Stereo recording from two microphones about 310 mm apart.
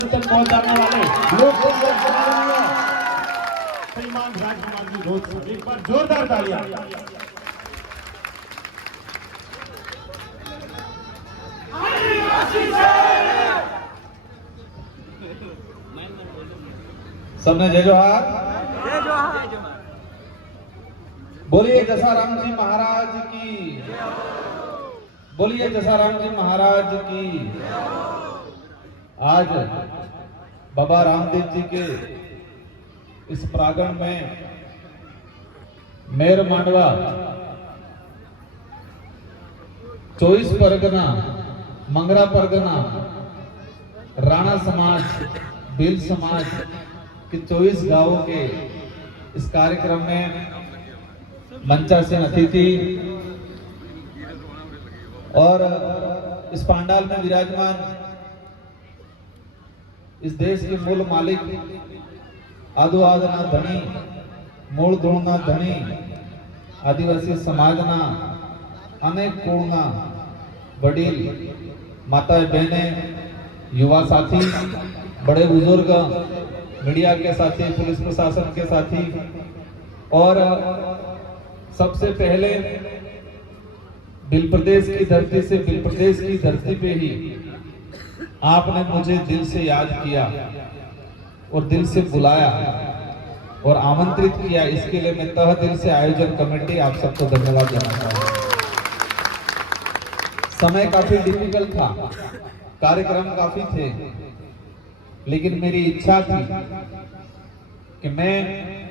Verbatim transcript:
पहुंचाने वाले लोग श्रीमान राजकुमार जी जोधपुर, एक बार जोरदार तालियां। सबने जय जोहार, जय जोहार। बोलिए जसाराम जी महाराज की, बोलिए जसाराम जी महाराज की। आज बाबा रामदेव जी के इस प्रांगण में मेर मांडवा चौबीस परगना, मंगरा परगना, राणा समाज, भील समाज के चौबीस गांवों के इस कार्यक्रम में मंचासीन अतिथि और इस पंडाल में विराजमान इस देश के मूल मालिक, आदुआदना धनी, मूल धूणना धनी, आदिवासी समाजना अनेक कुळना वडील, माता बहने, युवा साथी, बड़े बुजुर्ग, मीडिया के साथी, पुलिस प्रशासन के साथी और सबसे पहले भील प्रदेश की धरती से, भील प्रदेश की धरती पे ही आपने मुझे दिल से याद किया और दिल से बुलाया और आमंत्रित किया, इसके लिए मैं तह दिल से आयोजन कमेटी आप सबको धन्यवाद देना चाहूंगा। समय काफी डिफिकल्ट था, कार्यक्रम काफी थे, लेकिन मेरी इच्छा थी कि मैं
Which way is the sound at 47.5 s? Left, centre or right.
Left.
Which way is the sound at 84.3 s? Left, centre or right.
Left.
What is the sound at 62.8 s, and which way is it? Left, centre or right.
A man's voice, left.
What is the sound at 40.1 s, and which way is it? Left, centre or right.
A man's voice, left.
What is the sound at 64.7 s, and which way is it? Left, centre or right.
A man's voice, left.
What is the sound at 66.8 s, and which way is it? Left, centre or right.
A man's voice, left.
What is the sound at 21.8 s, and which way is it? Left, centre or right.
A man's voice, left.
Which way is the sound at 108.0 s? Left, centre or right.
Left.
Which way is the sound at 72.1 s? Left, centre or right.
Left.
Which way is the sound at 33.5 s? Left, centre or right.
Left.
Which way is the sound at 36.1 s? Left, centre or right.
Left.